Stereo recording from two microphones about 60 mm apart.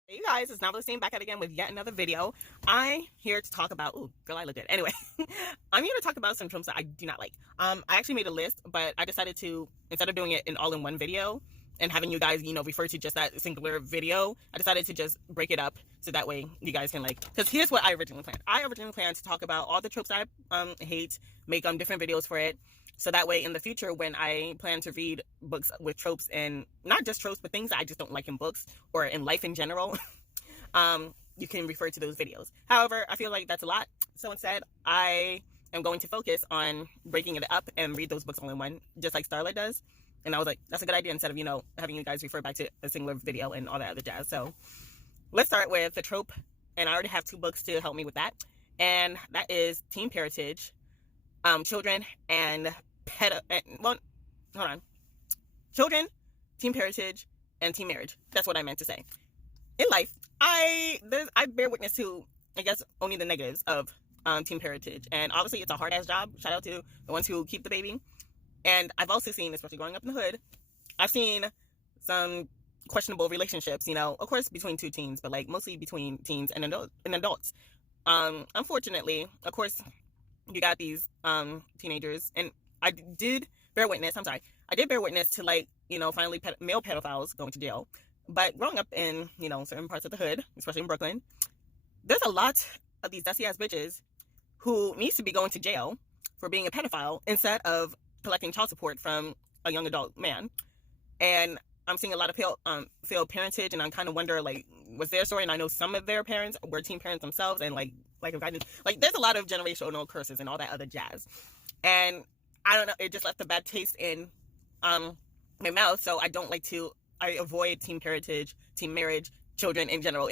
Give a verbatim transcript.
Hey you guys, it's Novelistine back at it again with yet another video. I'm here to talk about, oh girl, I look good. Anyway, I'm here to talk about symptoms that I do not like. Um, I actually made a list, but I decided to, instead of doing it in all in one video and having you guys, you know, refer to just that singular video, I decided to just break it up so that way you guys can like, because here's what I originally planned. I originally planned to talk about all the tropes I um, hate, make um different videos for it. So that way in the future, when I plan to read books with tropes, and not just tropes, but things that I just don't like in books or in life in general, um, you can refer to those videos. However, I feel like that's a lot. So instead, I am going to focus on breaking it up and read those books all in one, just like Starlight does. And I was like, that's a good idea, instead of, you know, having you guys refer back to a singular video and all that other jazz. So let's start with the trope. And I already have two books to help me with that. And that is Teen Parentage, um, Children, and Pedo, well, hold on. Children, Teen Parentage, and Teen Marriage. That's what I meant to say. In life, I there's I bear witness to, I guess, only the negatives of um, Teen Parentage. And obviously, it's a hard-ass job. Shout out to the ones who keep the baby. And I've also seen, especially growing up in the hood, I've seen some questionable relationships, you know, of course, between two teens, but, like, mostly between teens and, adult, and adults. Um, unfortunately, of course, you got these um, teenagers, and I did bear witness, I'm sorry, I did bear witness to, like, you know, finally ped- male pedophiles going to jail. But growing up in, you know, certain parts of the hood, especially in Brooklyn, there's a lot of these dusty-ass bitches who needs to be going to jail for being a pedophile instead of collecting child support from a young adult man. And I'm seeing a lot of failed, um, failed parentage, and I kind of wonder, like, what's their story? And I know some of their parents were teen parents themselves, and, like, like, if I did, like, there's a lot of generational curses and all that other jazz. And I don't know, it just left a bad taste in um, my mouth, so I don't like to, I avoid teen parentage, teen marriage, children in general.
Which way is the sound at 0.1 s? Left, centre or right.
Left.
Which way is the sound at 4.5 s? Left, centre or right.
Left.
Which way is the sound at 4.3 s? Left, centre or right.
Centre.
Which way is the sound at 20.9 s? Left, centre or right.
Left.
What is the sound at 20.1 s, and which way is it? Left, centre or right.
Speech, left.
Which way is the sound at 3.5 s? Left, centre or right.
Left.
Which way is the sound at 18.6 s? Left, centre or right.
Left.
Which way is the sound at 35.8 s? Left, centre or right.
Left.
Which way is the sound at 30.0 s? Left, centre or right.
Left.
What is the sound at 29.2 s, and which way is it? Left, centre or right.
Speech, centre.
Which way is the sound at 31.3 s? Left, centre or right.
Left.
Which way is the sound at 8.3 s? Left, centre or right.
Centre.